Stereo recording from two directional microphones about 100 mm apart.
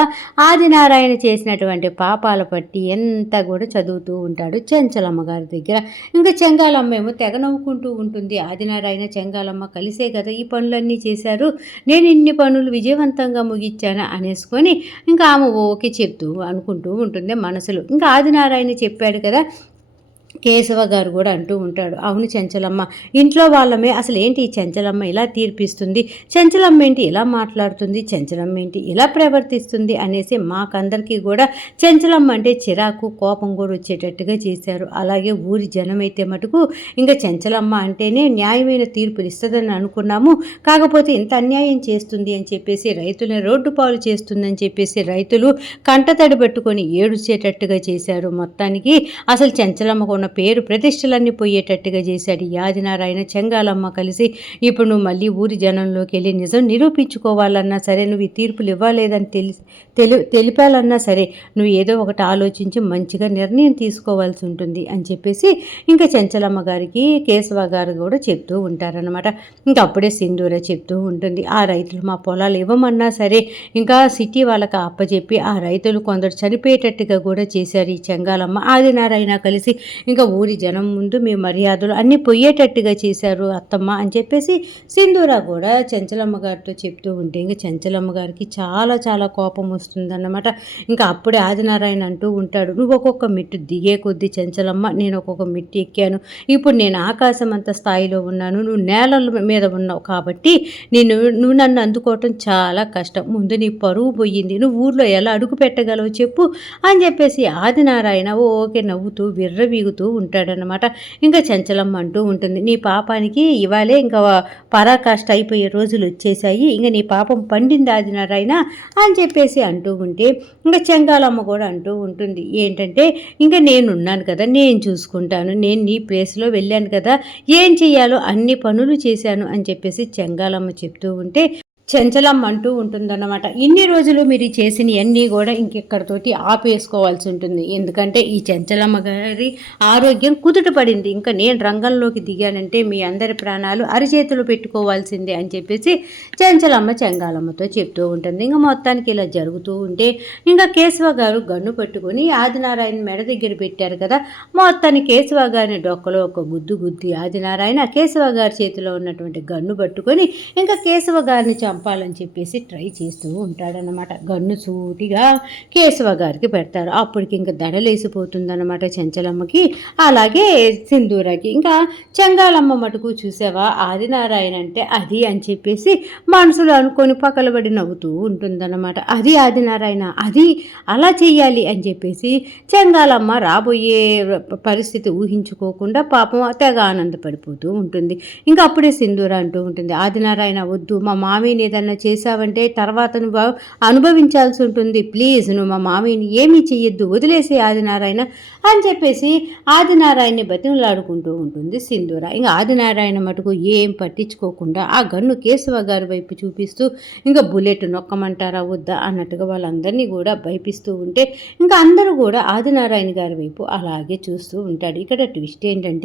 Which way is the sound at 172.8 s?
35° right (ahead or behind).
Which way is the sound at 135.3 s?
20° right (ahead or behind).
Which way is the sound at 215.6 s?
40° right (ahead or behind).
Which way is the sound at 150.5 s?
15° right (ahead or behind).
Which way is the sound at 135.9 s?
45° right (ahead or behind).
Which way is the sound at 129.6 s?
15° right (ahead or behind).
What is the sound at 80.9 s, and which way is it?
A woman's voice, 20° right (ahead or behind).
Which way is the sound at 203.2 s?
50° right (ahead or behind).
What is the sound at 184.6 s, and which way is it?
A woman's voice, 35° right (ahead or behind).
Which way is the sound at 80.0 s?
40° right (ahead or behind).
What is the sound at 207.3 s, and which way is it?
A woman's voice, 30° right (ahead or behind).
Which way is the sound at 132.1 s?
25° right (ahead or behind).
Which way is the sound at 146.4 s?
35° right (ahead or behind).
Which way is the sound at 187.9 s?
20° right (ahead or behind).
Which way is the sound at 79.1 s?
80° right.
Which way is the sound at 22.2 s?
35° right (ahead or behind).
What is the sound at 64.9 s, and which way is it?
Speech, 30° right (ahead or behind).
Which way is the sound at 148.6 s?
20° right (ahead or behind).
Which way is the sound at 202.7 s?
65° right (ahead or behind).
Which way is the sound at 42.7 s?
10° right (ahead or behind).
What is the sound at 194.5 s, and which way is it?
A woman's voice, 30° right (ahead or behind).